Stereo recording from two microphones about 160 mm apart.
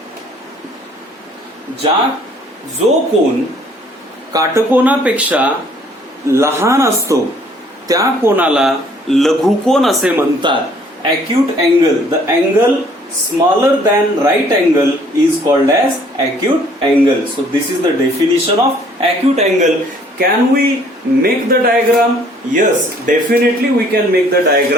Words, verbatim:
ज्या जो कोन काटकोनापेक्षा लहान असतो त्या कोनाला लघुकोन असे म्हणतात. Acute angle, the angle smaller than right angle is called as acute angle. So this is the definition of acute angle. Can we make the diagram? Yes, definitely we can make the diagram.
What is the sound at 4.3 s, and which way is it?
Speech, 20° right (ahead or behind).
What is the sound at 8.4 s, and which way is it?
Speech, 5° right (ahead or behind).